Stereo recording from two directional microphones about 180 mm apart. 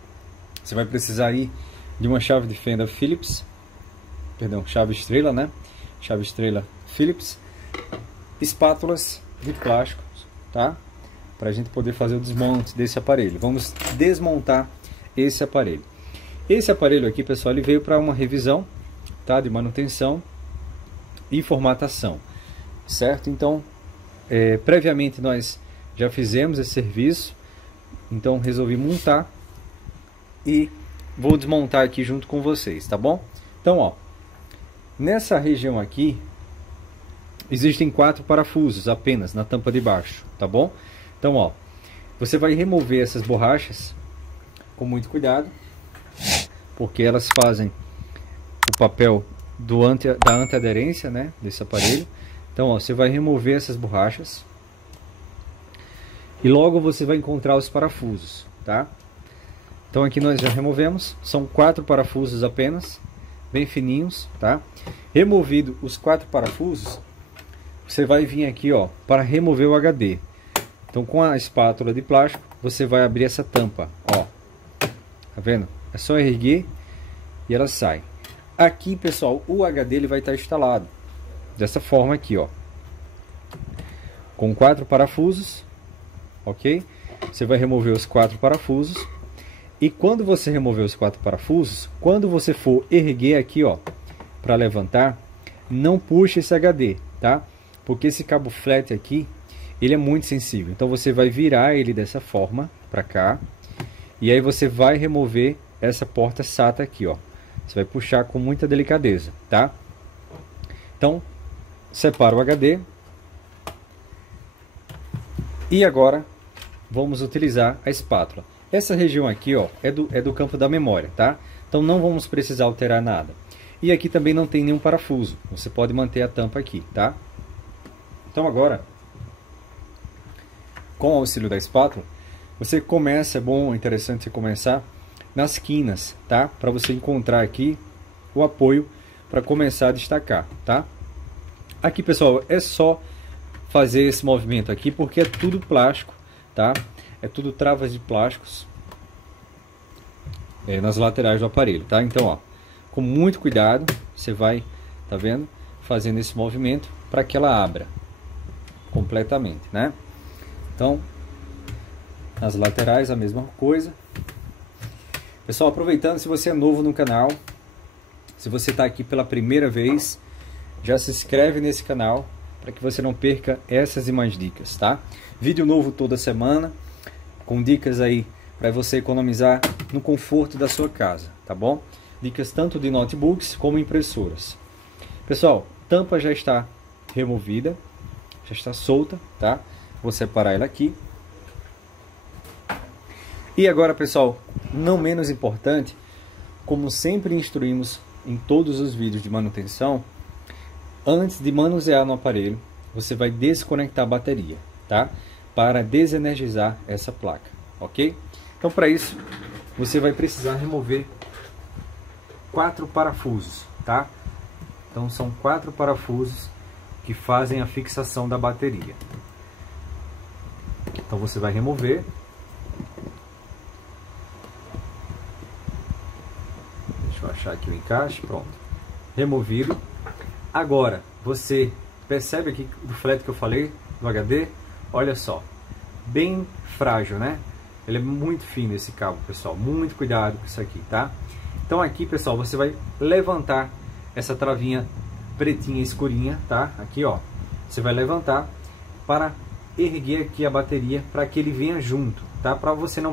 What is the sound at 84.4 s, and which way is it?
Speech, 50° right (ahead or behind).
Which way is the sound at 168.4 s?
70° left (ahead or behind).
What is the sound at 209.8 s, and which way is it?
Speech, 45° right (ahead or behind).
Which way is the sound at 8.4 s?
50° left (ahead or behind).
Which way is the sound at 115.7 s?
40° left (ahead or behind).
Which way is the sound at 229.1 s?
20° right (ahead or behind).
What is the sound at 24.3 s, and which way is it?
Speech, 50° right (ahead or behind).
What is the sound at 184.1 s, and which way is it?
Speech, 40° right (ahead or behind).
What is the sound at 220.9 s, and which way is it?
Speech, 15° right (ahead or behind).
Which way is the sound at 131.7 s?
30° right (ahead or behind).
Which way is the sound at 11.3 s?
20° right (ahead or behind).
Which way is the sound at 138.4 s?
45° right (ahead or behind).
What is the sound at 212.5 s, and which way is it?
Speech, 20° right (ahead or behind).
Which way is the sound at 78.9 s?
20° right (ahead or behind).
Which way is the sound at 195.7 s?
25° right (ahead or behind).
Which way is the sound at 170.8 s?
25° right (ahead or behind).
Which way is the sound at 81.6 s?
55° right (ahead or behind).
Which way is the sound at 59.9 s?
55° right (ahead or behind).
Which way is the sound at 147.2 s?
40° right (ahead or behind).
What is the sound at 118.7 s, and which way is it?
Speech, 35° right (ahead or behind).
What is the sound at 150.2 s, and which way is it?
Speech, 35° right (ahead or behind).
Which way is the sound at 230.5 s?
10° right (ahead or behind).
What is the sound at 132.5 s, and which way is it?
Speech, 40° right (ahead or behind).